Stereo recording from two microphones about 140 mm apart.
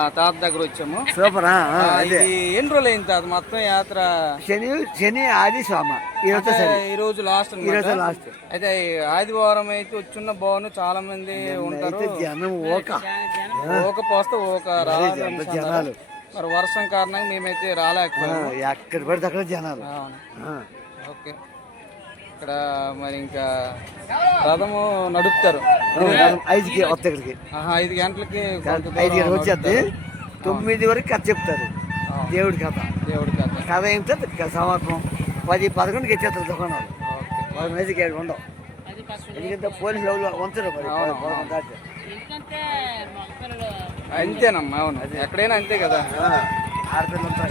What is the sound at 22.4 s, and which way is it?
Speech, 25° left (ahead or behind).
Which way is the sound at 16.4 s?
30° left (ahead or behind).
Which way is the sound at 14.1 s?
25° left (ahead or behind).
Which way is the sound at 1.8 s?
15° left (ahead or behind).